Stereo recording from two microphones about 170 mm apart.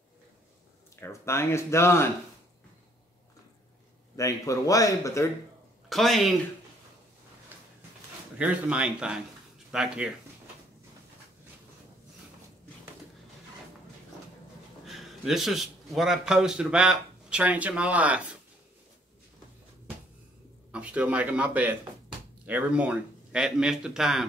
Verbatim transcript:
Everything is done. They ain't put away, but they're cleaned. But here's the main thing. It's back here. This is what I posted about changing my life. I'm still making my bed every morning. Hadn't missed a time.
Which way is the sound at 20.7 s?
5° right (ahead or behind).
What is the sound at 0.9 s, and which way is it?
Speech, 15° left (ahead or behind).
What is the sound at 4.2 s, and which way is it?
Speech, 20° left (ahead or behind).